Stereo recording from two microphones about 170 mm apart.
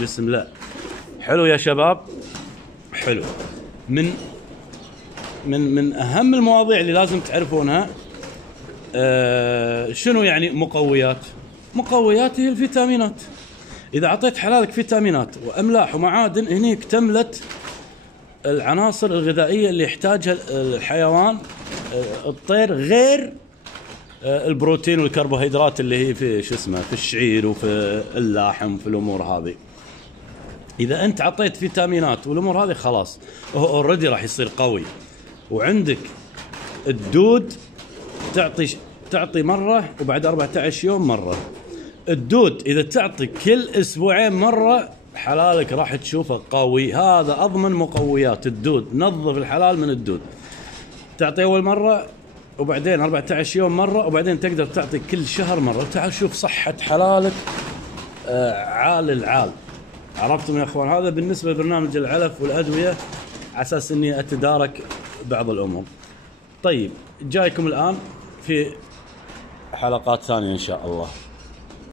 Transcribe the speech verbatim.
بسم الله. حلو يا شباب، حلو. من من من اهم المواضيع اللي لازم تعرفونها آه شنو يعني مقويات؟ مقويات هي الفيتامينات. اذا اعطيت حلالك فيتامينات واملاح ومعادن، هني اكتملت العناصر الغذائيه اللي يحتاجها الحيوان الطير، غير البروتين والكربوهيدرات اللي هي في شو اسمه في الشعير وفي اللحم في الامور هذه. اذا انت عطيت فيتامينات والامور هذه خلاص هو اوريدي راح يصير قوي. وعندك الدود تعطي تعطي مره وبعد أربعة عشر يوم مره. الدود اذا تعطي كل اسبوعين مره، حلالك راح تشوفه قوي. هذا اضمن مقويات الدود. نظف الحلال من الدود، تعطي اول مره وبعدين أربعة عشر يوم مره، وبعدين تقدر تعطي كل شهر مره. تعال شوف صحه حلالك آه عال العال. عرفتم يا اخوان؟ هذا بالنسبه لبرنامج العلف والادويه، على اساس اني اتدارك بعض الامور. طيب جايكم الان في حلقات ثانيه ان شاء الله.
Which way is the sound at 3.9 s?
50° left (ahead or behind).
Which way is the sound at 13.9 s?
50° left (ahead or behind).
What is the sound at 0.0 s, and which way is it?
A man's voice, 55° left (ahead or behind).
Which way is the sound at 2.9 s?
60° left (ahead or behind).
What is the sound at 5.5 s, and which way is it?
Speech, 55° left (ahead or behind).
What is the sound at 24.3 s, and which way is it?
A man's voice, 55° left (ahead or behind).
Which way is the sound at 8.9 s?
55° left (ahead or behind).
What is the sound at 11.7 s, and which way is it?
A man's voice, 60° left (ahead or behind).